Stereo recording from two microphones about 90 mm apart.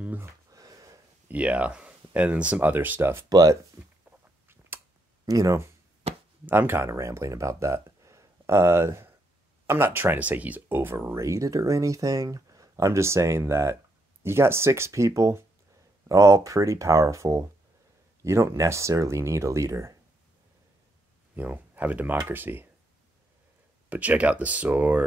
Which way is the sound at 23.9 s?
15° right (ahead or behind).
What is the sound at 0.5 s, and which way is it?
Sniff, 40° right (ahead or behind).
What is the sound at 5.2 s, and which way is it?
Speech, 40° right (ahead or behind).